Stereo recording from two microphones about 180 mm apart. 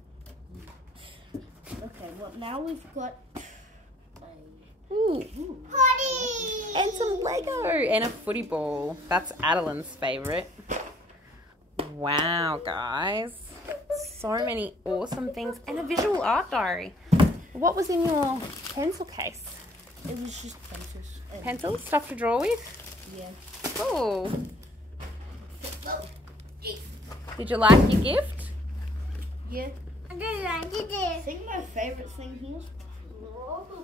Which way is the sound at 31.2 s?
45° right (ahead or behind).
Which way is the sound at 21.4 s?
10° right (ahead or behind).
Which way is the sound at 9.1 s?
20° right (ahead or behind).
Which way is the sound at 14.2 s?
15° right (ahead or behind).